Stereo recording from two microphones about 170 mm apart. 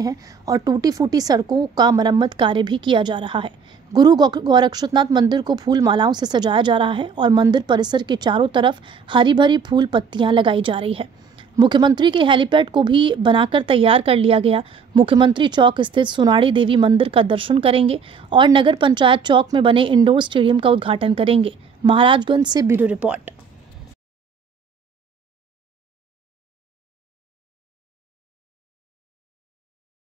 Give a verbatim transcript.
हैं और टूटी फूटी सड़कों का मरम्मत कार्य भी किया जा रहा है। गुरु गोरक्षनाथ मंदिर को फूल मालाओं से सजाया जा रहा है और मंदिर परिसर के चारों तरफ हरी भरी फूल पत्तियां लगाई जा रही है। मुख्यमंत्री के हेलीपैड को भी बनाकर तैयार कर लिया गया। मुख्यमंत्री चौक स्थित सुनाड़ी देवी मंदिर का दर्शन करेंगे और नगर पंचायत चौक में बने इंडोर स्टेडियम का उद्घाटन करेंगे। महाराजगंज से ब्यूरो रिपोर्ट।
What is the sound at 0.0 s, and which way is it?
A woman's voice, 20° right (ahead or behind).